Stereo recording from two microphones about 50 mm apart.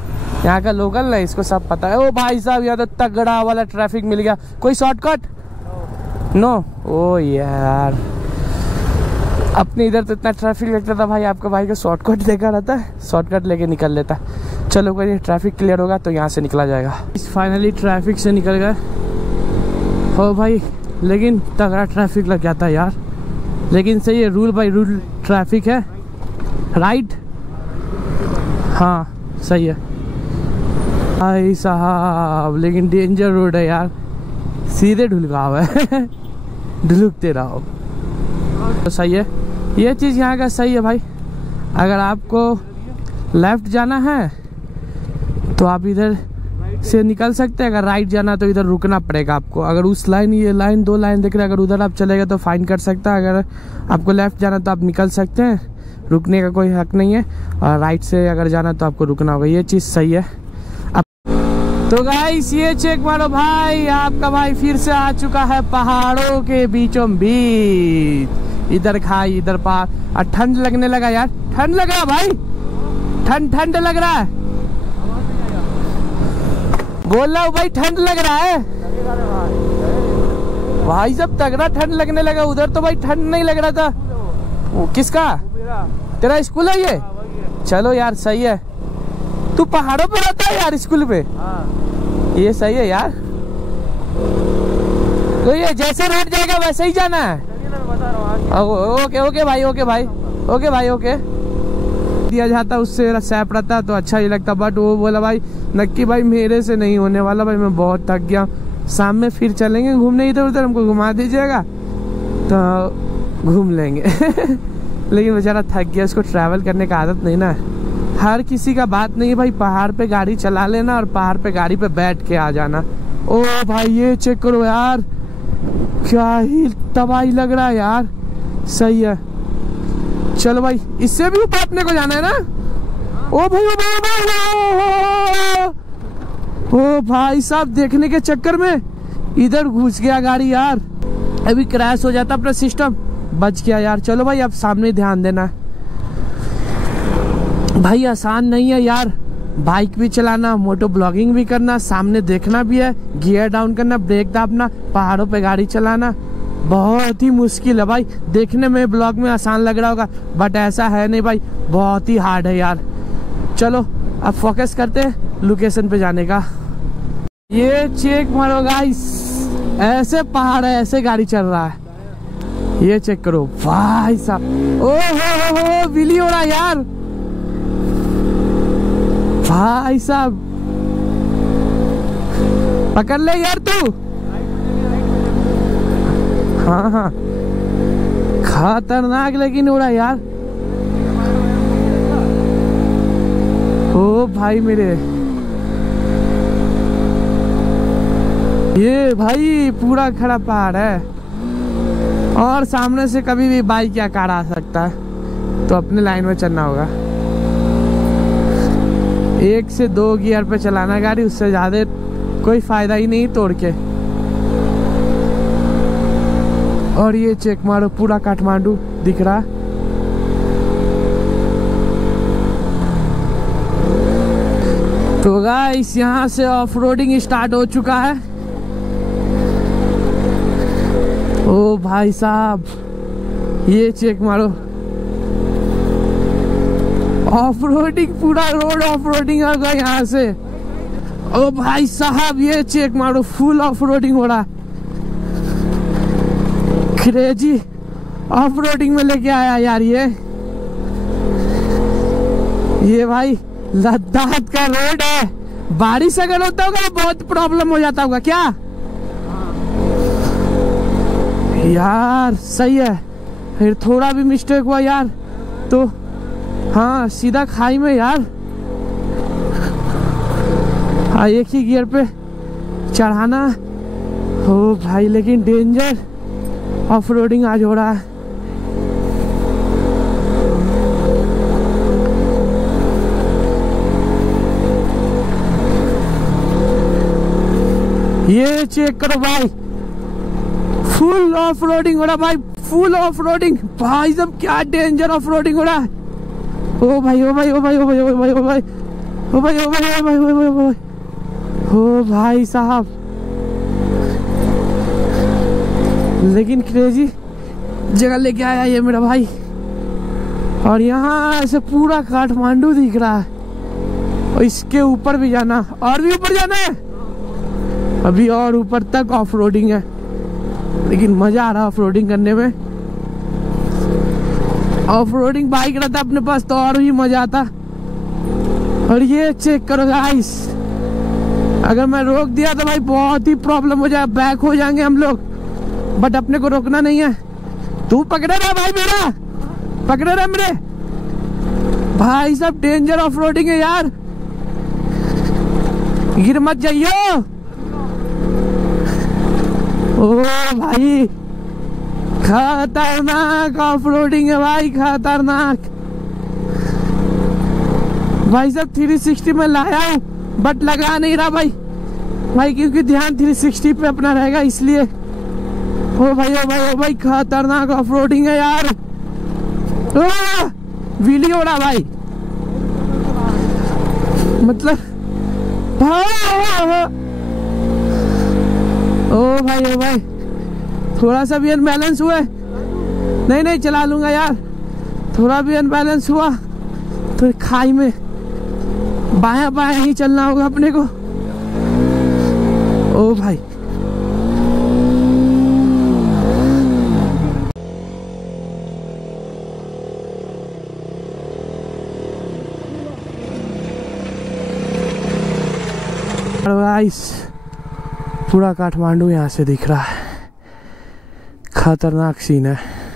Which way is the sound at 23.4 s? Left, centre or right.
Centre.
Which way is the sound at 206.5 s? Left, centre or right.
Centre.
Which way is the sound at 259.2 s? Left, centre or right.
Centre.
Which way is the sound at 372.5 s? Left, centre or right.
Centre.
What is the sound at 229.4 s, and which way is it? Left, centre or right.
Vehicle, centre.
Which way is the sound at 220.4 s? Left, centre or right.
Centre.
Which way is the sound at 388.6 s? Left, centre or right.
Centre.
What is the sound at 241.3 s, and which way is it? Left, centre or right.
A man's voice, centre.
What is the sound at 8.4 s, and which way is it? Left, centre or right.
Boat, centre.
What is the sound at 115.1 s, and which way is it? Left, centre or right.
Speech, centre.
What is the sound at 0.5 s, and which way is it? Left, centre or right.
Speech, centre.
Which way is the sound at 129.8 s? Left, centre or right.
Centre.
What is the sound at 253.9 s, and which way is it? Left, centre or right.
Speech, centre.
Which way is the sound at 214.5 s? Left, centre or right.
Centre.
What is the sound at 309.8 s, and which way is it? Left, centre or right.
Vehicle, centre.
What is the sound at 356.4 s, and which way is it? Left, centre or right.
Vehicle, centre.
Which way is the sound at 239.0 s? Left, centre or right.
Centre.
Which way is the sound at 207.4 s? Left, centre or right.
Centre.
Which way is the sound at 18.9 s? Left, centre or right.
Centre.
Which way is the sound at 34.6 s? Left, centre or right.
Centre.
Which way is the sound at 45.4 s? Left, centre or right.
Centre.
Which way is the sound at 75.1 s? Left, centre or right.
Centre.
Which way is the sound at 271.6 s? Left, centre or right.
Centre.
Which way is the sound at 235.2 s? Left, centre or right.
Centre.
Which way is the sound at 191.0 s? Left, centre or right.
Centre.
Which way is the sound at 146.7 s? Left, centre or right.
Centre.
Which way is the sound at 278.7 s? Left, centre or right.
Centre.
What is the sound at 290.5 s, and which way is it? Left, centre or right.
Speech, centre.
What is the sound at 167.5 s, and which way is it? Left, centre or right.
Speech, centre.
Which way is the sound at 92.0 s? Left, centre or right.
Centre.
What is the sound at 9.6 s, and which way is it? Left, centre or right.
Speech, centre.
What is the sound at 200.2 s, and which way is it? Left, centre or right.
Speech, centre.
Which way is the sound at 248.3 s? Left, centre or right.
Centre.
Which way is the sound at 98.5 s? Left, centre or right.
Centre.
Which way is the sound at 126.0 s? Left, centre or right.
Centre.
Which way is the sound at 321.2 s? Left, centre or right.
Centre.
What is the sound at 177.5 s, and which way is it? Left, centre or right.
Vehicle, centre.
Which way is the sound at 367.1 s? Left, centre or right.
Centre.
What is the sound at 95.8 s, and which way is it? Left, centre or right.
A man's voice, centre.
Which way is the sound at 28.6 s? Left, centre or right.
Centre.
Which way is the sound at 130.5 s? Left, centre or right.
Centre.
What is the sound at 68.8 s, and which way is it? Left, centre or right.
A man's voice, centre.